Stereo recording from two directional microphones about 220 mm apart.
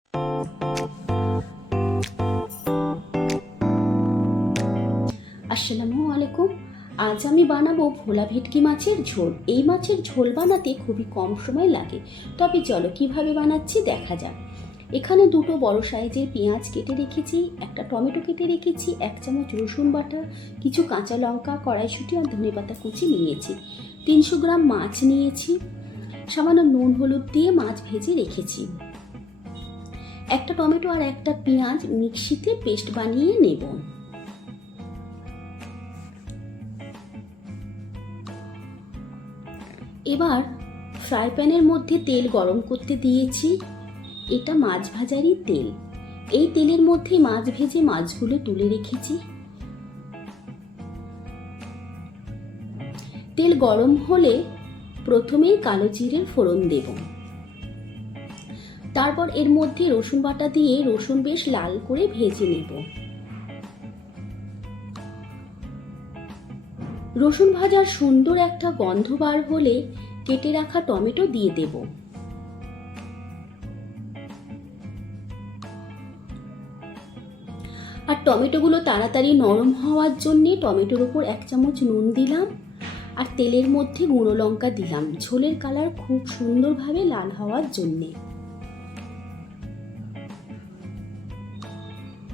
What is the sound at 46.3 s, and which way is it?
A woman's voice, 25° left (ahead or behind).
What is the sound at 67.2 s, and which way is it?
A woman's voice, 20° left (ahead or behind).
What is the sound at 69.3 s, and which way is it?
A woman's voice, 20° left (ahead or behind).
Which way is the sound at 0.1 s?
Centre (ahead or behind).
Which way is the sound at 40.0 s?
20° left (ahead or behind).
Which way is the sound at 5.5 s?
20° left (ahead or behind).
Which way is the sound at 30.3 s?
20° left (ahead or behind).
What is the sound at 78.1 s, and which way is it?
A woman's voice, 20° left (ahead or behind).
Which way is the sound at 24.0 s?
20° left (ahead or behind).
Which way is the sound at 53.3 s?
20° left (ahead or behind).